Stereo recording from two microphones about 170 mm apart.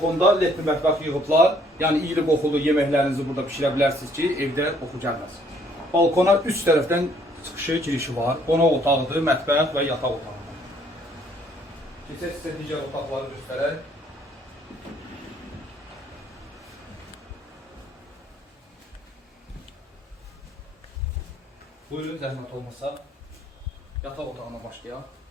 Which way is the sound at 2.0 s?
15° right (ahead or behind).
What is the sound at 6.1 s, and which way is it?
A man's voice, 15° right (ahead or behind).